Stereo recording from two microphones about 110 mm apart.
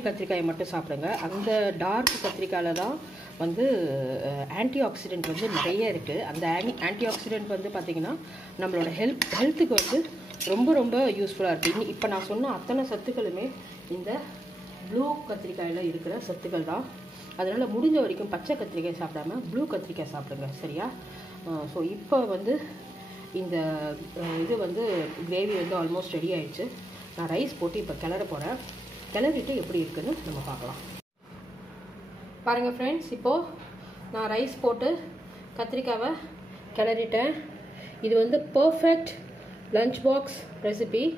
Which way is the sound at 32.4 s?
10° right (ahead or behind).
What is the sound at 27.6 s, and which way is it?
A woman's voice, 15° right (ahead or behind).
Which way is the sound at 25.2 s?
20° right (ahead or behind).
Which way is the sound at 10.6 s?
5° right (ahead or behind).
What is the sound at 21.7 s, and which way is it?
A woman's voice, 15° right (ahead or behind).